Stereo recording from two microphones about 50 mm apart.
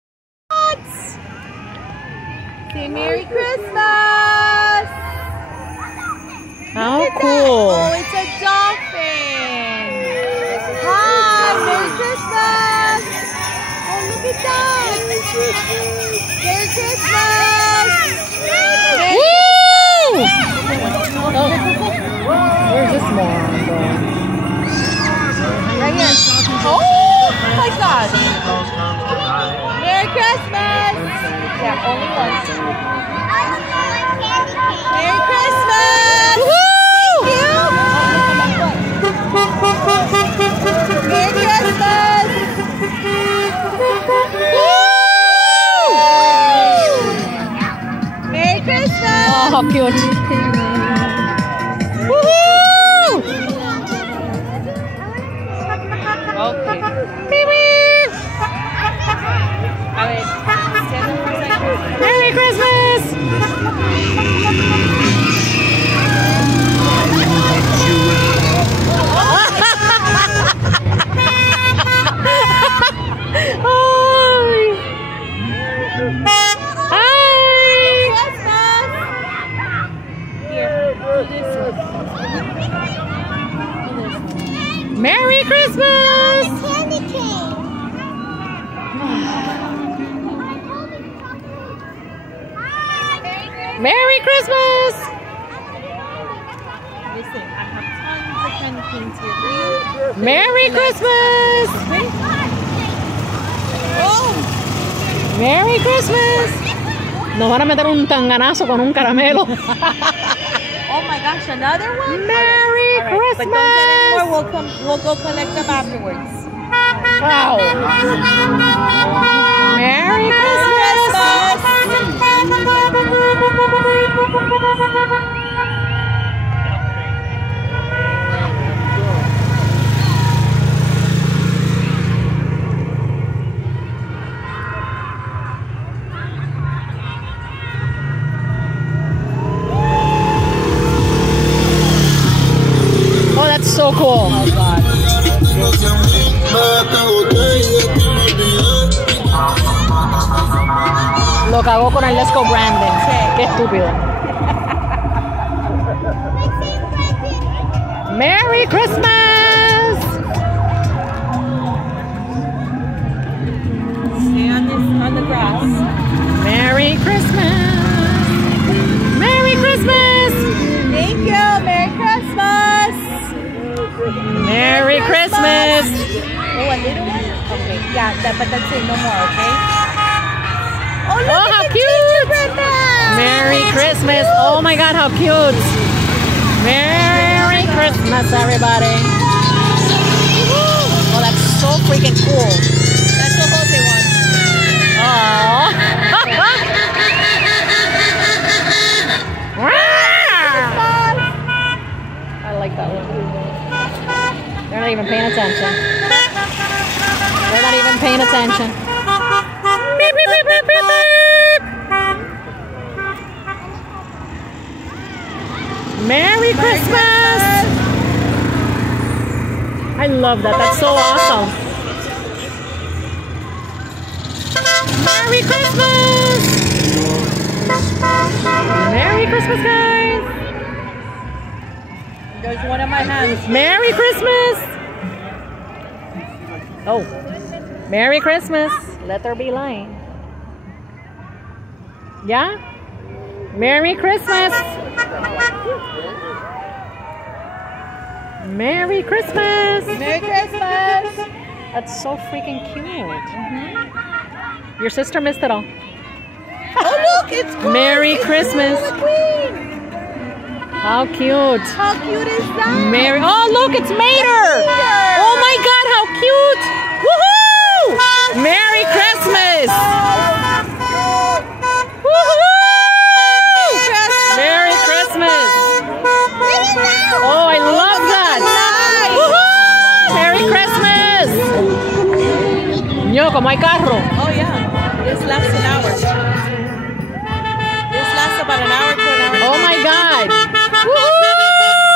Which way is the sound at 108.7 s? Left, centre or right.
Right.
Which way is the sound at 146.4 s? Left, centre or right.
Right.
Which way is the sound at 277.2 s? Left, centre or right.
Right.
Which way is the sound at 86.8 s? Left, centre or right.
Right.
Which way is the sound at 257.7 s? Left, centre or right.
Right.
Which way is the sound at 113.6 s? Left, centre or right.
Right.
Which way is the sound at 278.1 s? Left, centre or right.
Right.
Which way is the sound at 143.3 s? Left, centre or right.
Right.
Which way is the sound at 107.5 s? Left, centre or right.
Right.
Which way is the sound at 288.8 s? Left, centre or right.
Centre.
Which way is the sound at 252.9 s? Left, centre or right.
Centre.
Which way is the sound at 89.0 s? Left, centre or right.
Right.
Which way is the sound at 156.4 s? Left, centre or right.
Right.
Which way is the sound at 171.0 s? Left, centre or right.
Left.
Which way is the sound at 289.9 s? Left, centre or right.
Right.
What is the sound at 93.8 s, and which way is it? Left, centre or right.
A woman's voice, right.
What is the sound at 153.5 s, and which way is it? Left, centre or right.
Speech, centre.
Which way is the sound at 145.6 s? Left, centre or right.
Right.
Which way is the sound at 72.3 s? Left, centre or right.
Right.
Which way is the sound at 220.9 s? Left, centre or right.
Right.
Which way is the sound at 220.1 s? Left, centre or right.
Right.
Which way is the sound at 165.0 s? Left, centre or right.
Right.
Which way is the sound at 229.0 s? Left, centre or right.
Right.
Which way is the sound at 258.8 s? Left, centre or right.
Left.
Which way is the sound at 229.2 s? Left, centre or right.
Centre.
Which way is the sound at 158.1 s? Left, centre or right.
Right.